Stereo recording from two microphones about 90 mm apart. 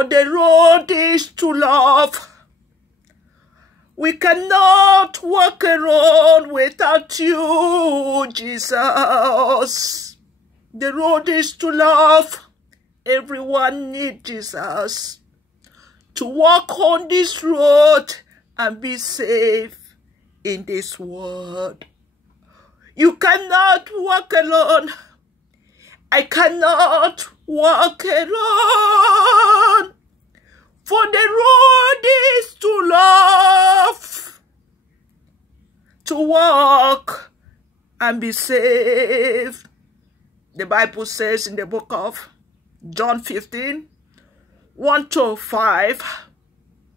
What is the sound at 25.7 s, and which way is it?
Speech, 35° right (ahead or behind).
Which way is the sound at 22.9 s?
45° right (ahead or behind).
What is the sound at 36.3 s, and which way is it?
Speech, 35° right (ahead or behind).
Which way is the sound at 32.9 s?
25° right (ahead or behind).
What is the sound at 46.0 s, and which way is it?
Speech, 35° right (ahead or behind).